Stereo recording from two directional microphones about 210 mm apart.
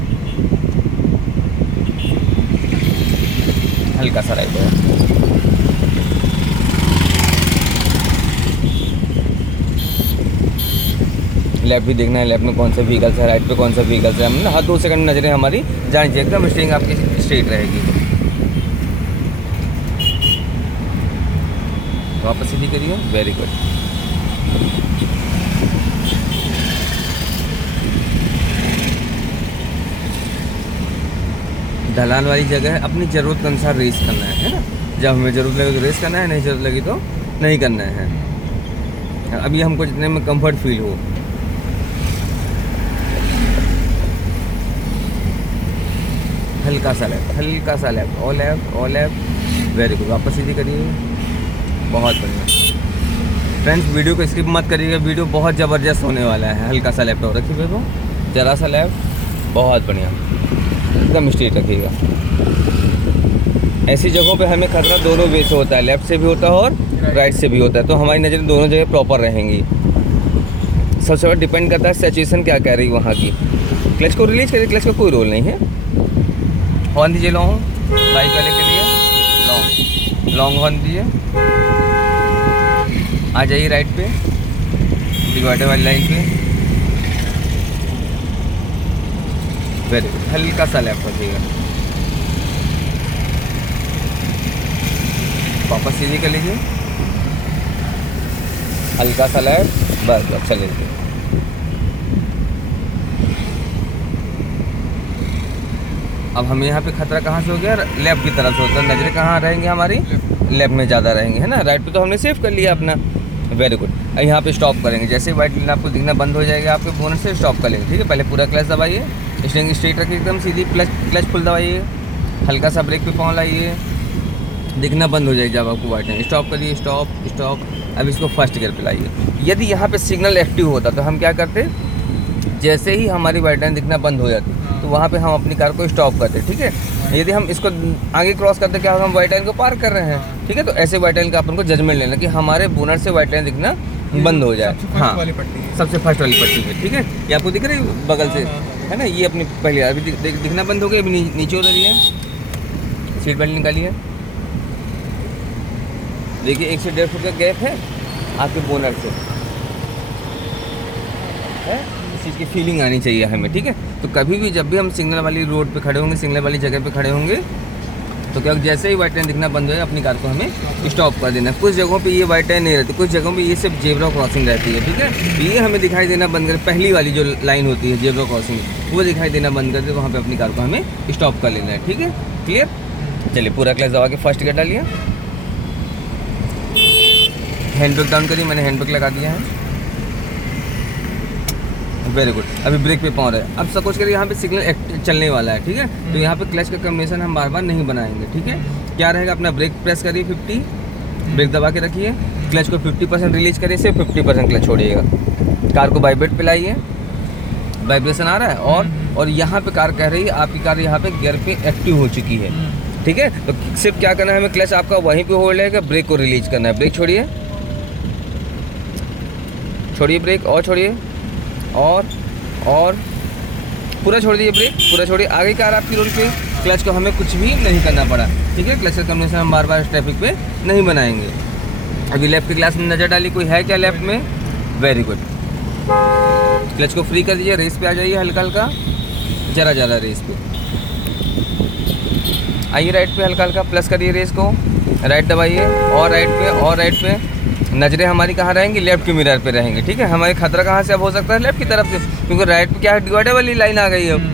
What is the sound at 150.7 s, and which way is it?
Speech, 30° right (ahead or behind).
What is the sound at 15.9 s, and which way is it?
Speech, 10° right (ahead or behind).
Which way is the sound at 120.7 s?
20° right (ahead or behind).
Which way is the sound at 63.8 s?
30° right (ahead or behind).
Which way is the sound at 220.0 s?
45° right (ahead or behind).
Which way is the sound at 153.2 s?
25° right (ahead or behind).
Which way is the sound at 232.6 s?
5° right (ahead or behind).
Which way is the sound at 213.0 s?
50° right (ahead or behind).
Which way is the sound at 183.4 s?
40° right (ahead or behind).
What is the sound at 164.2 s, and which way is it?
Speech, 20° right (ahead or behind).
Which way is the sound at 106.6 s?
10° right (ahead or behind).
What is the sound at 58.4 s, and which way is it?
Speech, 30° right (ahead or behind).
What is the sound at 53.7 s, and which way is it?
Speech, 10° right (ahead or behind).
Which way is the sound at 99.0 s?
30° right (ahead or behind).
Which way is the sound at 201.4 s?
20° right (ahead or behind).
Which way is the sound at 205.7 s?
10° right (ahead or behind).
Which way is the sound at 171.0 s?
15° right (ahead or behind).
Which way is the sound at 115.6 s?
15° right (ahead or behind).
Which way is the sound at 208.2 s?
20° right (ahead or behind).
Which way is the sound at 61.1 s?
30° right (ahead or behind).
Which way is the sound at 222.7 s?
45° right (ahead or behind).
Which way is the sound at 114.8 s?
10° right (ahead or behind).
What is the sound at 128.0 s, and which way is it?
Speech, 15° right (ahead or behind).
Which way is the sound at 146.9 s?
5° right (ahead or behind).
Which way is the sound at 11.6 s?
25° right (ahead or behind).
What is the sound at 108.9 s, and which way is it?
Speech, 15° right (ahead or behind).